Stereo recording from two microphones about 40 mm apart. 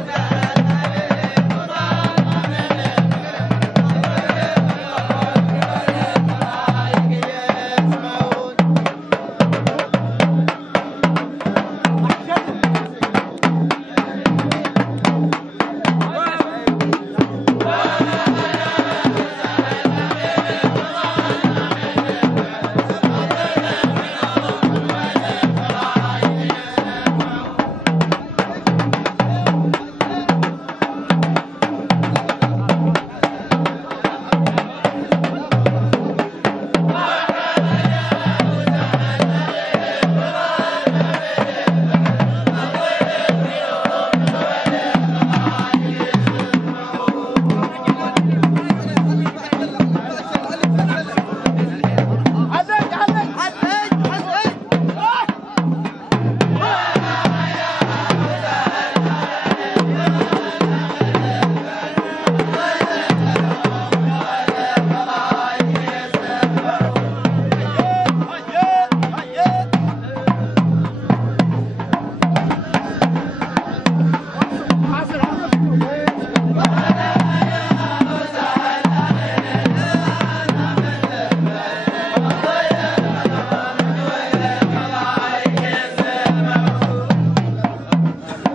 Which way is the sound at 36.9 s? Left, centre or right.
Centre.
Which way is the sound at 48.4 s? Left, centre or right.
Centre.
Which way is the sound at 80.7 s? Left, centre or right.
Right.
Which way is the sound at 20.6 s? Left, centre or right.
Left.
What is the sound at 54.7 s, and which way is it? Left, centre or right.
Music, right.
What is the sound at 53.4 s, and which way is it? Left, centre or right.
Music, left.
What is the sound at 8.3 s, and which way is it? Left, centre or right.
Music, centre.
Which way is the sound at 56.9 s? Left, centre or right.
Centre.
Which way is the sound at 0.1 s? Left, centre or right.
Centre.